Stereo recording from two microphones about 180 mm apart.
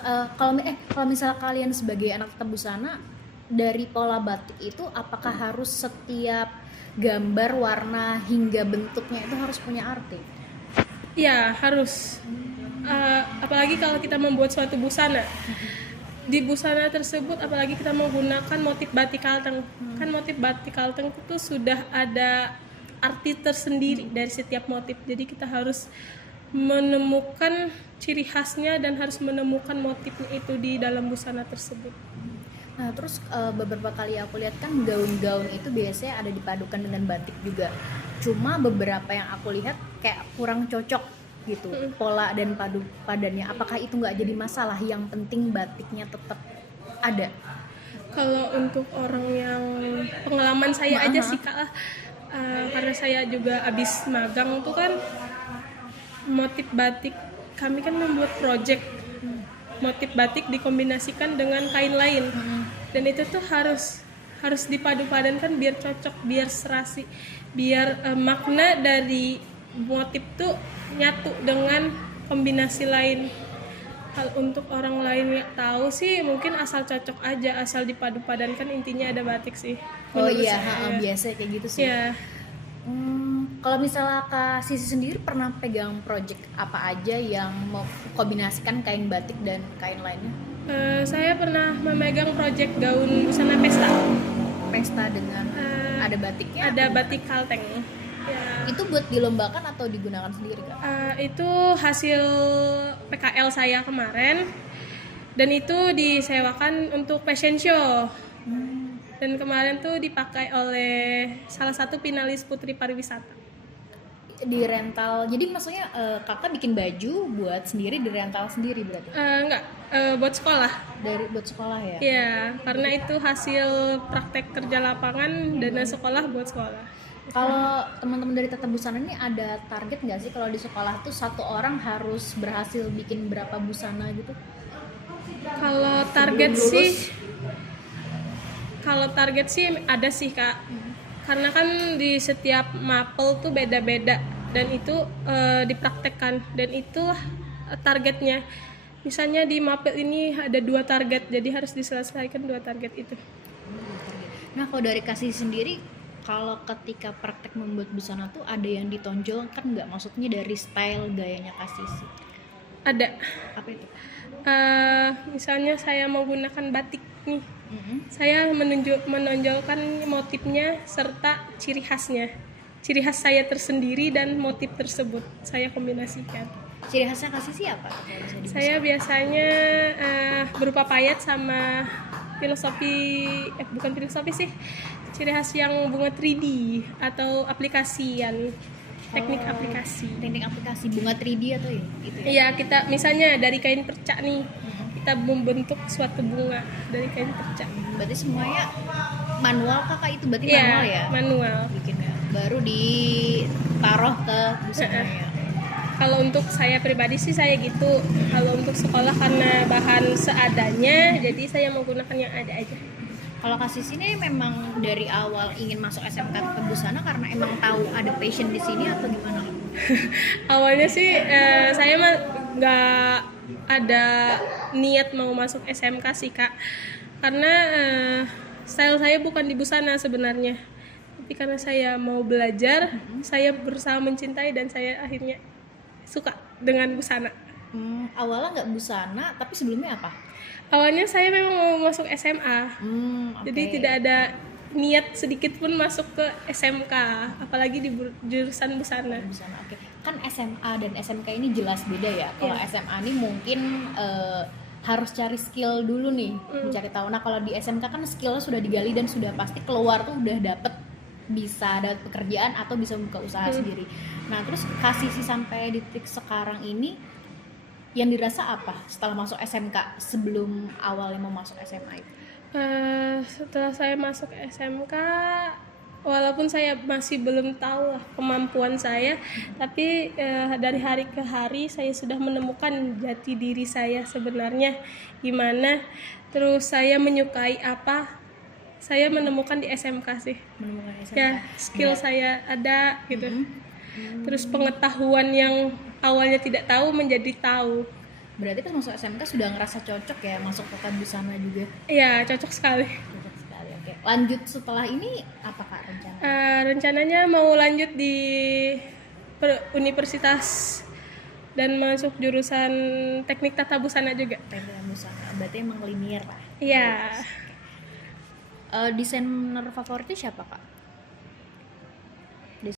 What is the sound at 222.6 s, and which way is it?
Speech, 55° right (ahead or behind).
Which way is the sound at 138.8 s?
65° right (ahead or behind).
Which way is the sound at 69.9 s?
55° right (ahead or behind).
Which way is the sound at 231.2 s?
60° right (ahead or behind).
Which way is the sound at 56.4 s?
55° right (ahead or behind).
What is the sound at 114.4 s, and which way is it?
A woman's voice, 20° left (ahead or behind).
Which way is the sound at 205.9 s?
60° right (ahead or behind).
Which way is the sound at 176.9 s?
40° left (ahead or behind).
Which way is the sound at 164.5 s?
60° right (ahead or behind).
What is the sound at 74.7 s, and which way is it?
A woman's voice, 55° right (ahead or behind).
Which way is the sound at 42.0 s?
15° left (ahead or behind).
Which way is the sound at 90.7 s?
55° right (ahead or behind).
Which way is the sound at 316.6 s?
55° right (ahead or behind).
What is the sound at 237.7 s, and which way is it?
A woman's voice, 30° left (ahead or behind).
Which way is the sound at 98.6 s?
25° left (ahead or behind).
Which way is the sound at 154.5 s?
45° left (ahead or behind).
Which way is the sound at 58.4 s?
60° right (ahead or behind).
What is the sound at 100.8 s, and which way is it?
A woman's voice, 50° right (ahead or behind).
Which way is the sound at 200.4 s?
60° right (ahead or behind).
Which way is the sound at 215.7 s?
50° left (ahead or behind).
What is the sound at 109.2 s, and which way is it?
A woman's voice, 60° right (ahead or behind).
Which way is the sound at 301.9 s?
65° right (ahead or behind).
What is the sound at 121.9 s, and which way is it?
A woman's voice, 65° right (ahead or behind).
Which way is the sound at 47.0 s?
20° left (ahead or behind).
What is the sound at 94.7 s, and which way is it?
Speech, 15° left (ahead or behind).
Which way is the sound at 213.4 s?
40° left (ahead or behind).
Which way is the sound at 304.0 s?
35° left (ahead or behind).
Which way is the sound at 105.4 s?
60° right (ahead or behind).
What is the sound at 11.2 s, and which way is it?
A woman's voice, 60° right (ahead or behind).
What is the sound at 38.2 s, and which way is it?
A woman's voice, 15° left (ahead or behind).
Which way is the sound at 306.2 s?
65° right (ahead or behind).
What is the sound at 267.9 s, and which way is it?
A woman's voice, 35° left (ahead or behind).